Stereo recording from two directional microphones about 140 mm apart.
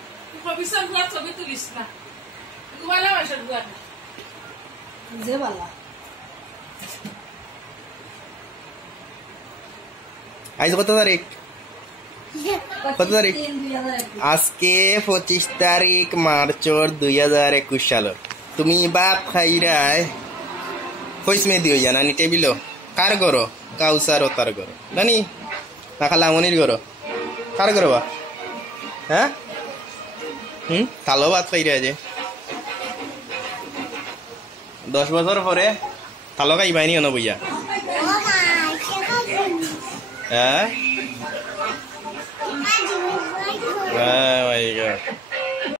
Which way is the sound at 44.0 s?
10° left (ahead or behind).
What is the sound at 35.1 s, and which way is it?
A man's voice, 5° right (ahead or behind).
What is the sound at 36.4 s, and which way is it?
A man's voice, 5° left (ahead or behind).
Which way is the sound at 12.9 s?
20° left (ahead or behind).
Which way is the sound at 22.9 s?
10° left (ahead or behind).